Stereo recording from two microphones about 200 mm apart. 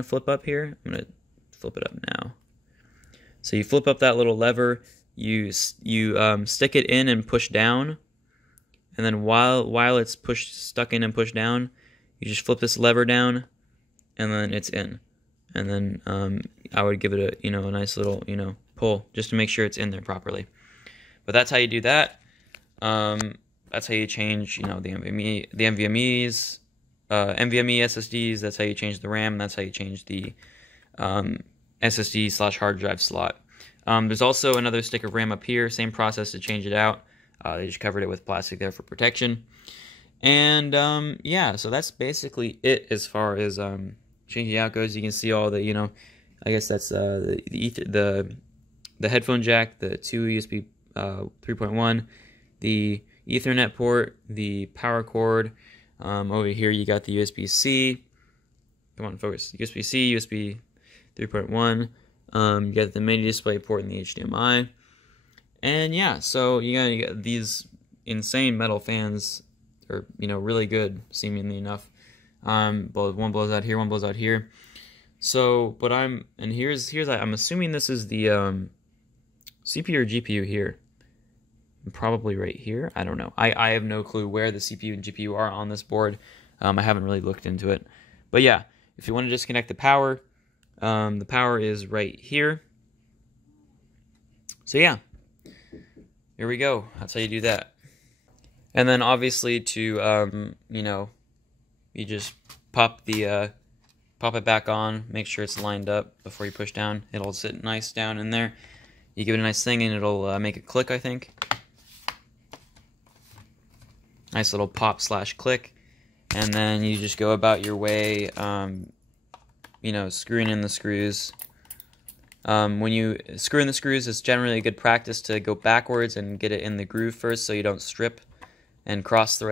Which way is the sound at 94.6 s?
10° left (ahead or behind).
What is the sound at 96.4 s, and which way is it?
Speech, 5° left (ahead or behind).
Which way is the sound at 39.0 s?
20° left (ahead or behind).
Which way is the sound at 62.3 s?
30° left (ahead or behind).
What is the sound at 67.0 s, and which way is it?
Speech, 5° left (ahead or behind).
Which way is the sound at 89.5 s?
Centre (ahead or behind).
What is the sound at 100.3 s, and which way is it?
Speech, 20° left (ahead or behind).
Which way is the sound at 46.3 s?
15° right (ahead or behind).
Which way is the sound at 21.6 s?
Centre (ahead or behind).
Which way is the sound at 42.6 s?
10° left (ahead or behind).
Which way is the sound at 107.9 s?
Centre (ahead or behind).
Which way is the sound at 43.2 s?
5° left (ahead or behind).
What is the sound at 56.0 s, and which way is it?
Speech, 15° left (ahead or behind).